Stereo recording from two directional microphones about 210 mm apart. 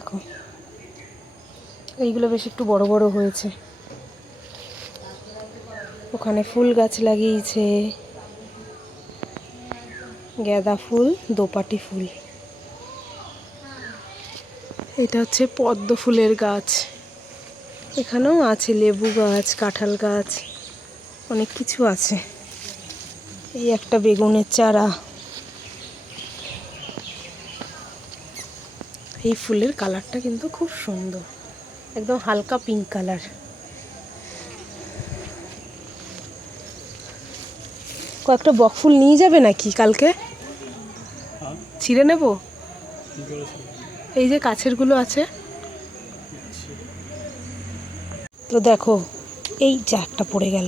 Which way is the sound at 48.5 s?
5° left (ahead or behind).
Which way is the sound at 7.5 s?
25° left (ahead or behind).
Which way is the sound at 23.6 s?
Centre (ahead or behind).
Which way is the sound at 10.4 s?
5° left (ahead or behind).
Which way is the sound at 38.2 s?
25° right (ahead or behind).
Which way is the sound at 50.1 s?
5° left (ahead or behind).